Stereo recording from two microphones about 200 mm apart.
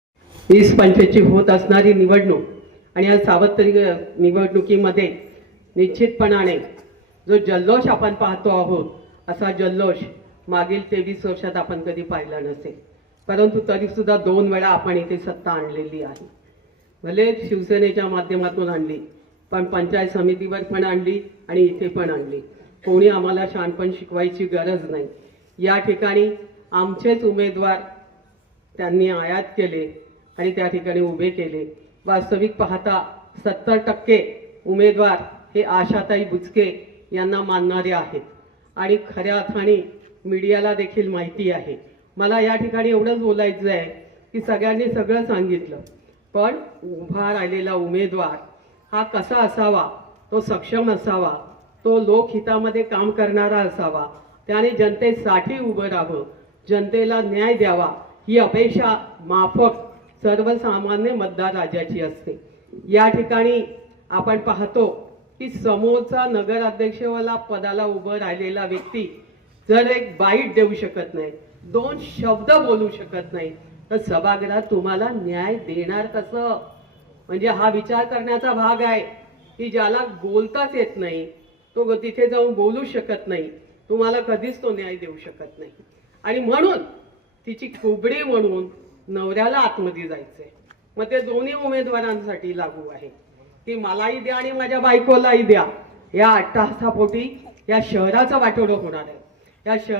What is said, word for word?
वीस पंचवीसची होत असणारी निवडणूक आणि या सावत्र निवडणुकीमध्ये निश्चितपणाने जो जल्लोष आपण पाहतो आहोत असा जल्लोष मागील तेवीस वर्षात आपण कधी पाहिला नसेल, परंतु तरी सुद्धा दोन वेळा आपण इथे सत्ता आणलेली आहे. भले शिवसेनेच्या माध्यमातून आणली, पण पंचायत समितीवर पण आणली आणि इथे पण आणली. कोणी आम्हाला शहाणपण शिकवायची गरज नाही. या ठिकाणी आमचेच उमेदवार त्यांनी आयात केले आणि त्या ठिकाणी उभे केले. वास्तविक पाहता सत्तर टक्के उमेदवार हे आशाताई बुचके यांना मानणारे आहेत आणि खऱ्या अर्थाने मीडियाला देखील माहिती आहे. मला या ठिकाणी एवढंच बोलायचं आहे की सगळ्यांनी सगळं सांगितलं, पण उभा राहिलेला उमेदवार हा कसा असावा, तो सक्षम असावा, तो लोकहितामध्ये काम करणारा असावा, त्याने जनतेसाठी उभं राहावं, जनतेला न्याय द्यावा, ही अपेक्षा माफक सर्वसामान्य मतदार राजाची असते. या ठिकाणी आपण पाहतो की समोरचा नगराध्यक्षवाला पदाला उभं राहिलेला व्यक्ती जर एक बाईट देऊ शकत नाही, दोन शब्द बोलू शकत नाही, तर सभागृहात तुम्हाला न्याय देणार कसं? म्हणजे हा विचार करण्याचा भाग आहे की ज्याला बोलताच येत नाही तो तिथे जाऊन बोलू शकत नाही, तुम्हाला कधीच तो न्याय देऊ शकत नाही. आणि म्हणून तिची कुबडी म्हणून नवऱ्याला आतमध्ये जायचंय. मग ते दोन्ही उमेदवारांसाठी लागू आहे की मलाही द्या आणि माझ्या बायकोलाही द्या. या अट्टहासापोटी या शहराचं वाटोळं होणार आहे. या शहर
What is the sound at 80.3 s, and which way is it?
A man's voice, 60° right (ahead or behind).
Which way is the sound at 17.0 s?
55° right (ahead or behind).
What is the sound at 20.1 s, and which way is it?
Speech, 60° right (ahead or behind).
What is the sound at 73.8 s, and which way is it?
Speech, 60° right (ahead or behind).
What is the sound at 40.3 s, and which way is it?
Speech, 60° right (ahead or behind).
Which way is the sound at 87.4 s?
55° right (ahead or behind).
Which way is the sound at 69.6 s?
60° right (ahead or behind).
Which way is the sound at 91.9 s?
60° right (ahead or behind).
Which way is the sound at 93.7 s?
60° right (ahead or behind).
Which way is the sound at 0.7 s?
55° right (ahead or behind).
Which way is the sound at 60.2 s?
60° right (ahead or behind).